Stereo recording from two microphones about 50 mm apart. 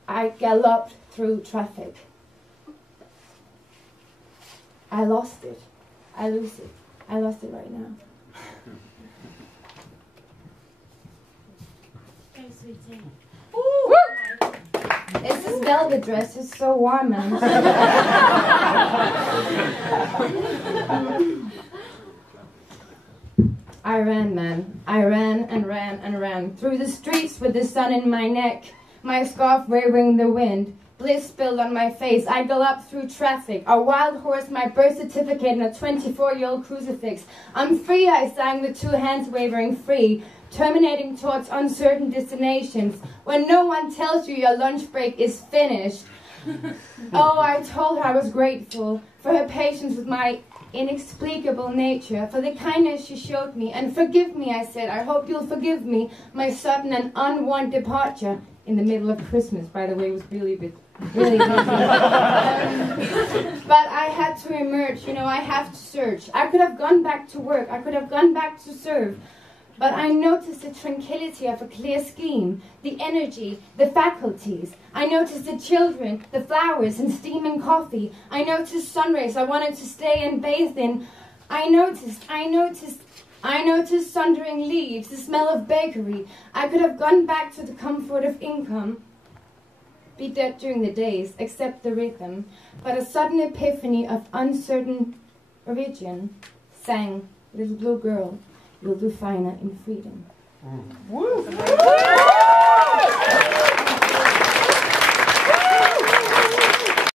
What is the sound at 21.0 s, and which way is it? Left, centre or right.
Chuckle, centre.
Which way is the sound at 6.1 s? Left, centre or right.
Centre.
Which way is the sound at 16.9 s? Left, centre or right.
Centre.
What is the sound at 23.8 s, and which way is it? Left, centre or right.
A woman's voice, centre.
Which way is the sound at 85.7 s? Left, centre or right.
Centre.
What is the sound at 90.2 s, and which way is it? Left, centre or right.
A woman's voice, centre.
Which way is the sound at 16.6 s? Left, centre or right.
Right.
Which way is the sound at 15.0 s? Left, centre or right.
Centre.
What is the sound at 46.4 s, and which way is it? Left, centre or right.
A woman's voice, centre.